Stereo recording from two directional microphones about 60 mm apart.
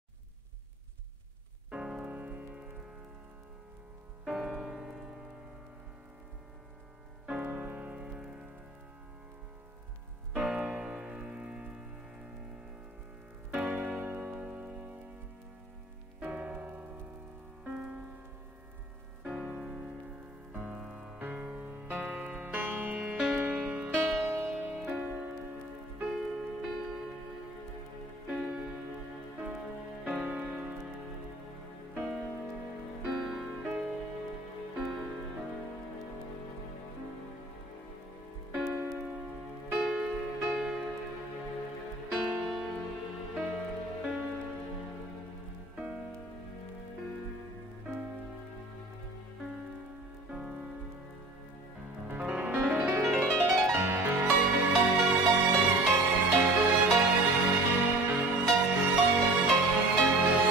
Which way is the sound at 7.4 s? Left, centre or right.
Right.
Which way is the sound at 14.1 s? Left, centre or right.
Right.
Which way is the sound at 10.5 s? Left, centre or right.
Centre.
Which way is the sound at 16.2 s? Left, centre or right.
Right.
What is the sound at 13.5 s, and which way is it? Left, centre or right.
Piano, centre.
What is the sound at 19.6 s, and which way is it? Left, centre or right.
Music, centre.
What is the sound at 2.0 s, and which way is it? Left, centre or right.
Music, right.